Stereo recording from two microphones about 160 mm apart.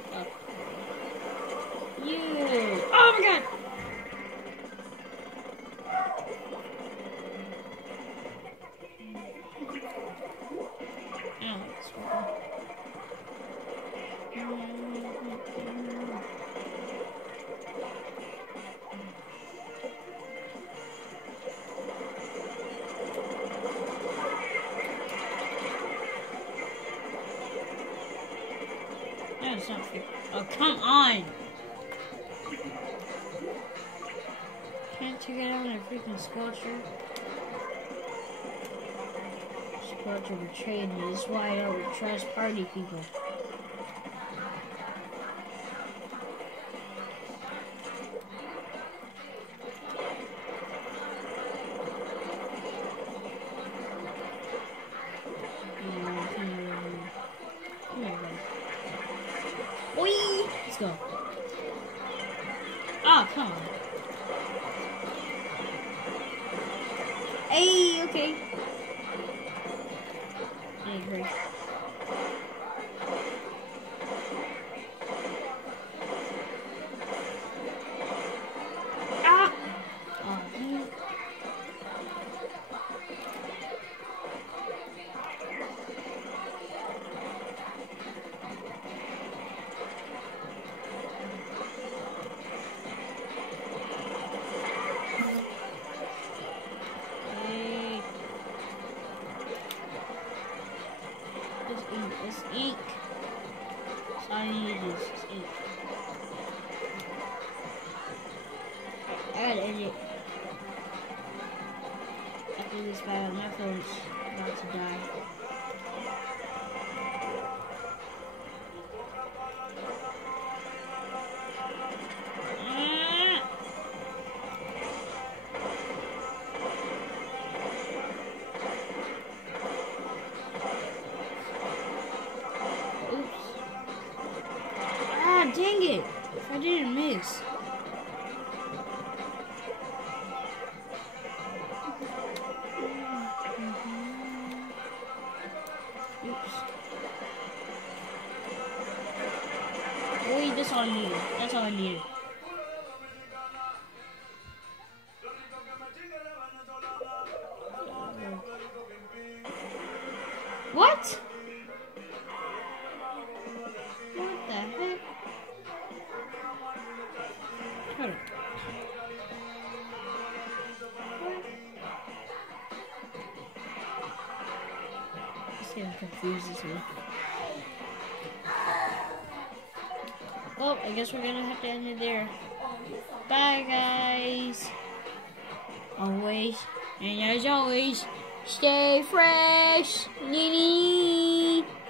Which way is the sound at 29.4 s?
45° left (ahead or behind).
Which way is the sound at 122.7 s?
45° left (ahead or behind).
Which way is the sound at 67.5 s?
40° left (ahead or behind).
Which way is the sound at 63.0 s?
40° left (ahead or behind).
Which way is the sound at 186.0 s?
50° left (ahead or behind).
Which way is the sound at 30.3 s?
45° left (ahead or behind).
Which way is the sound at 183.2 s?
45° left (ahead or behind).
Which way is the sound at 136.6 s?
35° left (ahead or behind).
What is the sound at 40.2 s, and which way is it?
Speech, 50° left (ahead or behind).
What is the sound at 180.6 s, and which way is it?
Speech, 45° left (ahead or behind).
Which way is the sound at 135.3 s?
45° left (ahead or behind).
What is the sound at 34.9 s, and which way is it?
Music, 50° left (ahead or behind).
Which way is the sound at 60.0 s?
45° left (ahead or behind).